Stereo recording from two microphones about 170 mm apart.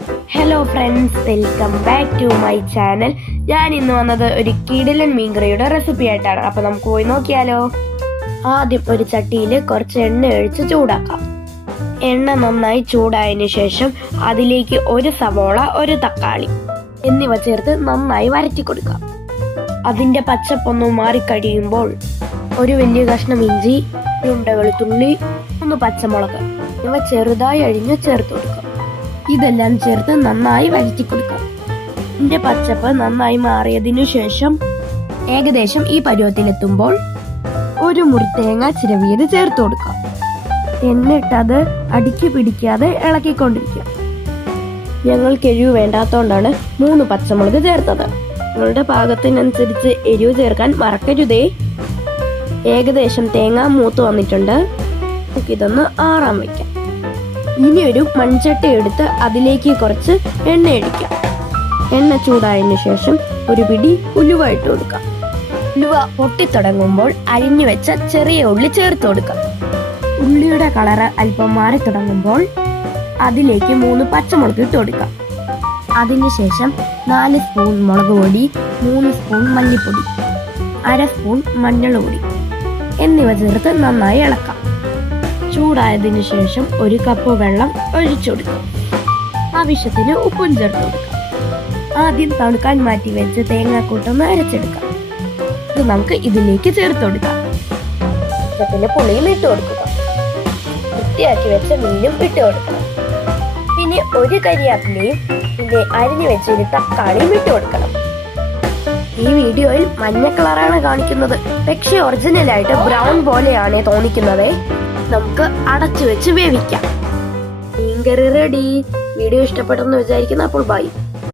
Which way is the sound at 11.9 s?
Centre (ahead or behind).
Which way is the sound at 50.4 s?
35° right (ahead or behind).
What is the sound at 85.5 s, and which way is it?
Speech, centre (ahead or behind).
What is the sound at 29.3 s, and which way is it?
Speech, 20° right (ahead or behind).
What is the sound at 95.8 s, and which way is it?
Speech, centre (ahead or behind).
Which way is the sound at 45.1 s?
10° left (ahead or behind).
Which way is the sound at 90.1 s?
5° right (ahead or behind).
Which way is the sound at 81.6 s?
10° right (ahead or behind).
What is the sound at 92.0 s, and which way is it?
Speech, 10° right (ahead or behind).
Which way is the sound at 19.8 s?
15° right (ahead or behind).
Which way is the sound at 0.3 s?
10° right (ahead or behind).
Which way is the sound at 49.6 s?
10° left (ahead or behind).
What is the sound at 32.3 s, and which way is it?
Speech, 10° right (ahead or behind).